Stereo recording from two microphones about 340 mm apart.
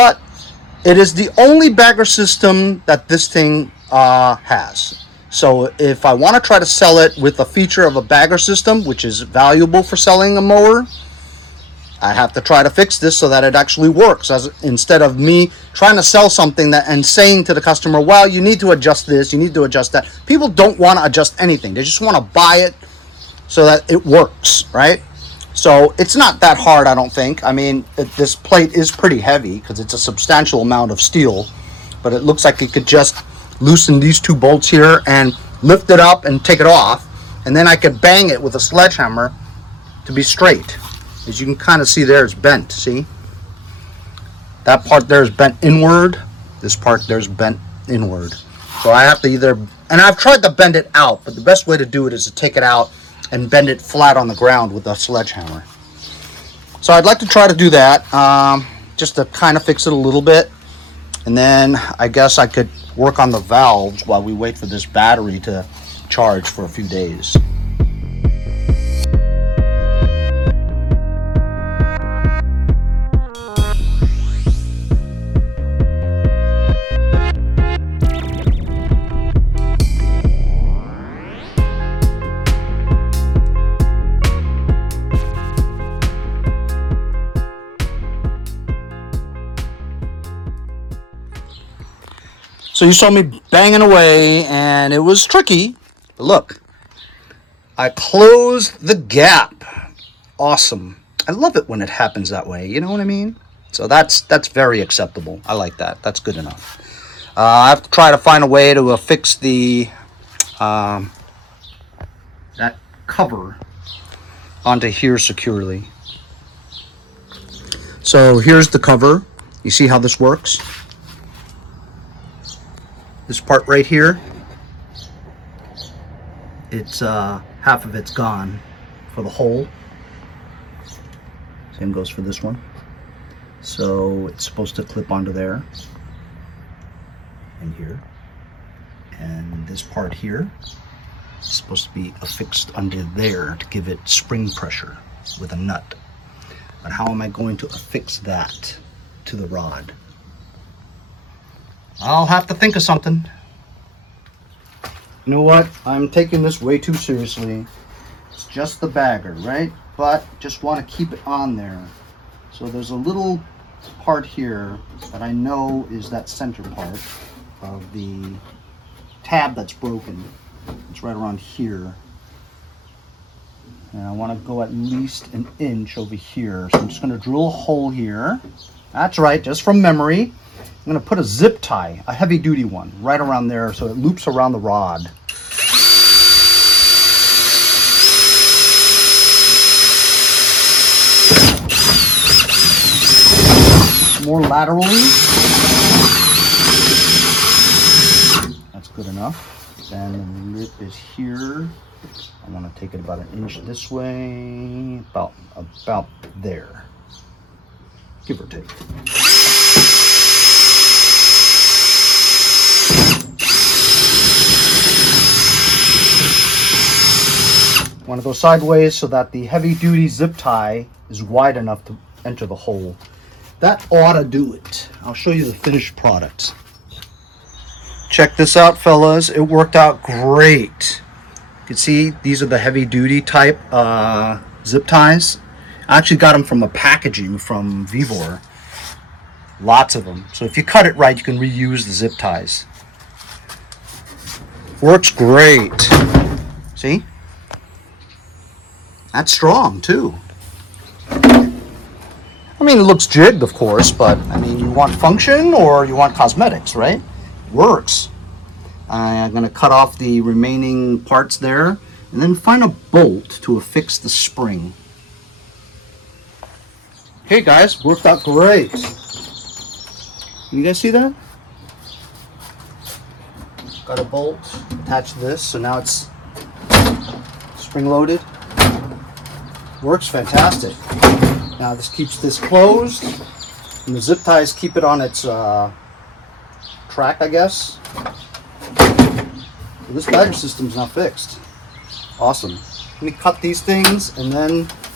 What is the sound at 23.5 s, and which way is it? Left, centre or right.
Speech, centre.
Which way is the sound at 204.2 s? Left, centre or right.
Centre.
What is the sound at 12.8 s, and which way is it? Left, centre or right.
Speech, centre.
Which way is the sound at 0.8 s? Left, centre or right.
Centre.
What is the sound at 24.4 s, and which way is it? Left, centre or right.
Speech, left.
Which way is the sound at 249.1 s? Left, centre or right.
Centre.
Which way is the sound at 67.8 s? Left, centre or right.
Centre.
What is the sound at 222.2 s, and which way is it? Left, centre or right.
Speech, centre.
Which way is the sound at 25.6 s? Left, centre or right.
Centre.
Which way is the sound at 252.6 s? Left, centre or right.
Centre.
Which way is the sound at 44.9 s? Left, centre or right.
Centre.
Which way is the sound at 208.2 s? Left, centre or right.
Centre.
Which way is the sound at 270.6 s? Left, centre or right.
Centre.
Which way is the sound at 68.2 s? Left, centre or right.
Centre.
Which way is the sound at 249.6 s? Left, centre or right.
Centre.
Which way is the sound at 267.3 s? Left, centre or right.
Left.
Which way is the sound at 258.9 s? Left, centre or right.
Centre.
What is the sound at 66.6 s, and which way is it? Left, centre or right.
Speech, centre.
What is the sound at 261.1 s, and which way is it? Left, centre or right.
Speech, left.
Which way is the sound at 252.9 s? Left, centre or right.
Centre.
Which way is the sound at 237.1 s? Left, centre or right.
Right.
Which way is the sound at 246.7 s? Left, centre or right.
Centre.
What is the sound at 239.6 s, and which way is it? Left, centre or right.
Speech, centre.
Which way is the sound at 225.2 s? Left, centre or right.
Right.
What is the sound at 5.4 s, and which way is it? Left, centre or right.
Speech, centre.